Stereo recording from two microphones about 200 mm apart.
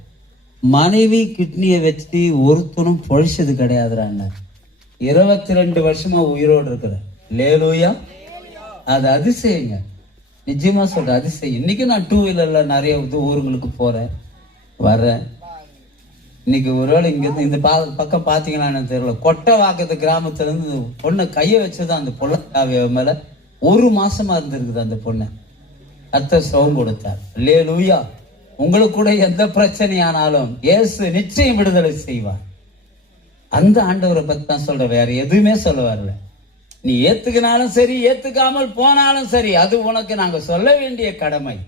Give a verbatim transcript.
மனைவி கிட்னியை வச்சு ஒருத்தனும் பொழிச்சது கிடையாதுறாங்க. இருபத்தி ரெண்டு வருஷமா உயிரோடு இருக்கிற லேலூயா. அது அதிசயங்க, நிஜமா சொல்ற அதிசயம். இன்னைக்கு நான் டூ வீலர்ல நிறைய ஊருங்களுக்கு போறேன் வர்றேன். இன்னைக்கு ஒருவேளை இங்க இந்த பக்கம் பாத்தீங்கன்னா எனக்கு தெரியல, கொட்டை வாக்கத்து கிராமத்துல இருந்து பொண்ணை கைய வச்சதான் அந்த பொண்ணு மேல ஒரு மாசமா இருந்திருக்குது. அந்த பொண்ணை அத்தை சோகம் கொடுத்தார். லேலூயா. உங்களுக்கு கூட எந்த பிரச்சனையானாலும் இயேசு நிச்சயம் விடுதலை செய்வார். அந்த ஆண்டவரை பத்தி தான் சொல்ற, வேற எதுவுமே சொல்ல வரல. நீ ஏத்துக்கினாலும் சரி, ஏத்துக்காமல் போனாலும் சரி, அது உனக்கு நாங்க சொல்ல வேண்டிய கடமை.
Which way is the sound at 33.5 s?
50° left (ahead or behind).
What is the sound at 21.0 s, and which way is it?
Speech, 50° left (ahead or behind).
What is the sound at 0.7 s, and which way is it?
A man's voice, 40° left (ahead or behind).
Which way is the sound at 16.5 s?
45° left (ahead or behind).